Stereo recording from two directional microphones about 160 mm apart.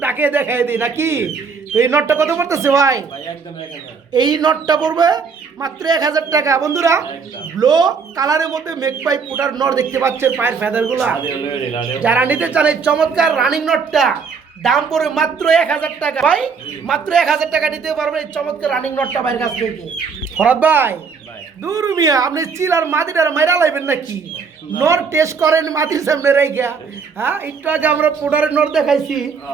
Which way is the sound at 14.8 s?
Centre (ahead or behind).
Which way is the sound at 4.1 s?
25° right (ahead or behind).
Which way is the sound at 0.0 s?
10° right (ahead or behind).